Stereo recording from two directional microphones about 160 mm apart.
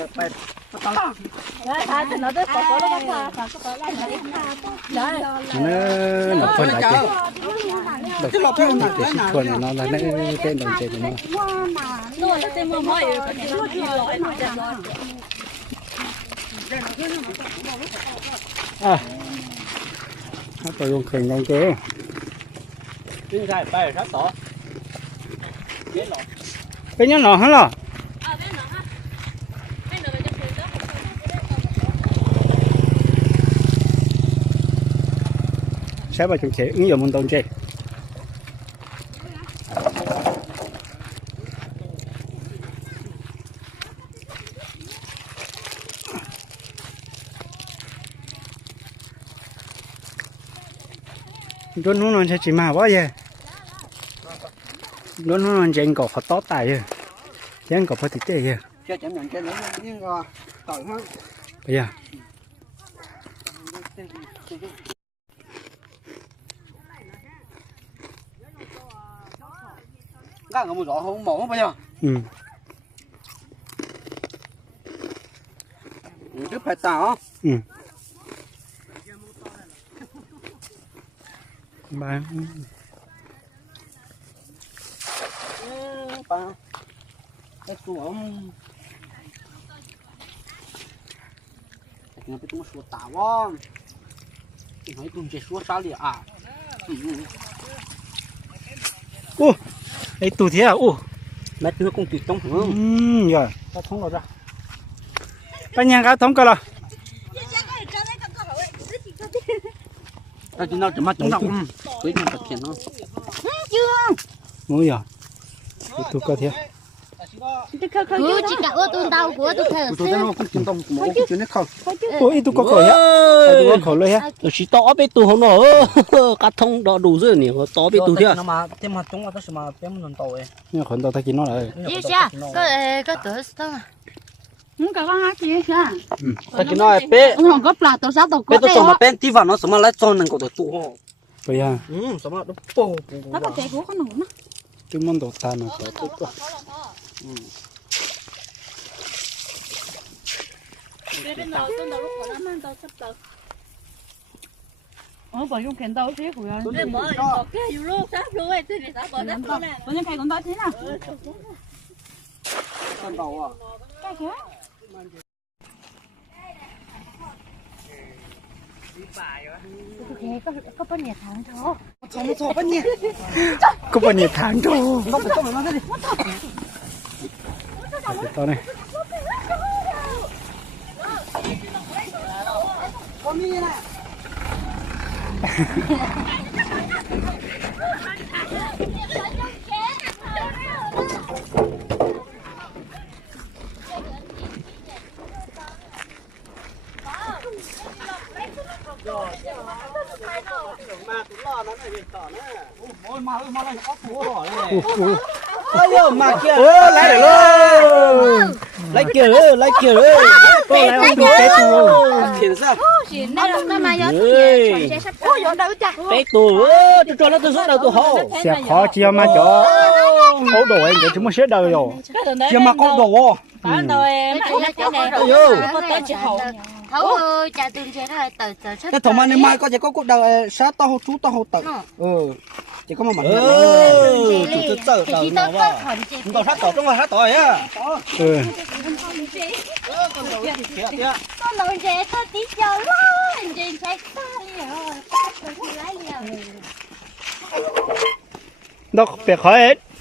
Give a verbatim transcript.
ไปตลาดได้ค่ะแต่เราได้ขอแล้วก็ค่ะก็ไล่ไปได้เนื้อหนักคนไหนเด็กเพื่อนเด็กสิบคนเนาะแล้วเนื้อเต้นดังเต้นเนาะนวดแล้วเต้นมือห้อยก็จะนวดที่ร้อยนวดจะร้อยอ่ะไปลงแข่งลงเกมนี่ใช่ไปครับต่อเป็นยังหนอฮะหรอใช้ใบจุ่มเฉยứng dụng môn tông chơi đốn nó non chỉ mà quá vậy đốn nó non trên cổ họ tót tài vậy trên cổ phải tít tê vậy bây giờ các người mua giỏ không mỏ bao nhiêu ừ trước phải tao ừ bán ba cái của cái cái chúng số tao quá thì nói cùng chơi số sao đi à ô ấy tụi thế à ô mấy đứa cũng tụt trong hưởng rồi tao thống rồi ra bây giờ cá thống cơ rồi chúng nó chỉ mắt chúng nó quý nhân thực hiện nó chưa ngồi rồi tụi cơ thế cứ chỉ cả ô tô tàu của tôi thở tôi nó cũng chừng tông mỗi cái chuyện nó không ôi tôi có khẩu á tôi có khẩuเลยฮะchỉ to bé tụi không nó cá thông đó đủ rồi nhỉ to bé tụi thế mà thêm mặt chúng nó tới mà thêm một tàu ấy nhưng còn tàu ta chỉ nó lại đi xa cái cái tớ sao không cả con gì à ta chỉ nói bé không có pla tàu sao tàu có bé tàu mà bé tí vào nó sao mà lấy tròn nên có tàu tụ họ bây giờ ừ sao mà nó bổ nó có cái của con nó nó chúng món đồ tan mà có tốt quá 어, 뭐 좀 괜다 오지 고야. 근데 뭐 이거 꽤 유로 싹로 해. 되게 다 버렸어. 너는 가이 건다 되나? 안 나와. 까게? Cái có có bao nhiêu tháng thôi? Cho nó cho bao nhiêu? Có bao nhiêu tháng thôi? Nó phải cho nó đi. To này. Có mi này. Ôi mà kia lấy được luôn lấy kia luôn lấy kia luôn cô lấy không đủ cái tù thiền sao cái tù tôi cho nó tôi rút đầu tôi hô sẽ khó chia mà cho ấu đồ anh để chúng nó xếp đầu rồi chia mà có đồ có rồi cái này có tới chị hậu thấu ơi cha tương chế nó từ từ cái thằng mà mai có chỉ có cuộc đời sát to chú to hậu tự ừ chỉ có một mặt ừ chú tự tự tự nào mà chúng ta sát tổ trong ngoài sát tổ á ừ con lợn trẻ có tí chơi quá anh chị chạy xa đi rồi đâu phải khỏi hết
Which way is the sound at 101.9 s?
25° right (ahead or behind).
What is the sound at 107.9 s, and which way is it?
Vehicle, 80° left.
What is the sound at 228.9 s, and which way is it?
Speech, 70° right (ahead or behind).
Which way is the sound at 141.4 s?
10° left (ahead or behind).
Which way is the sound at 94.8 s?
5° left (ahead or behind).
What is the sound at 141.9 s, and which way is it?
Speech, 30° left (ahead or behind).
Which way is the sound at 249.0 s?
5° right (ahead or behind).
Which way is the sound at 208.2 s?
30° left (ahead or behind).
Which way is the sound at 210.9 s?
10° left (ahead or behind).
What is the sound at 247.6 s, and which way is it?
Speech, 40° left (ahead or behind).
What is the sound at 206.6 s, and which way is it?
Speech, 15° left (ahead or behind).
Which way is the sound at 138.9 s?
15° left (ahead or behind).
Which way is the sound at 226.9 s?
Centre (ahead or behind).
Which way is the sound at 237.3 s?
65° right (ahead or behind).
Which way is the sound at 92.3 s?
20° left (ahead or behind).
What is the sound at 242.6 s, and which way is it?
Speech, 10° left (ahead or behind).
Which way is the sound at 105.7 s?
10° left (ahead or behind).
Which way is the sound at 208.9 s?
60° right (ahead or behind).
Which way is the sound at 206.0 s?
45° right (ahead or behind).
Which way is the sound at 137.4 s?
25° right (ahead or behind).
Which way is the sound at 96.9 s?
5° left (ahead or behind).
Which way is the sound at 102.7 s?
5° left (ahead or behind).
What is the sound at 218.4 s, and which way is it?
Speech, 15° left (ahead or behind).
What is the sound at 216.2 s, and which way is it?
Speech, 60° right (ahead or behind).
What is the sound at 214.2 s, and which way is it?
Speech, 70° right (ahead or behind).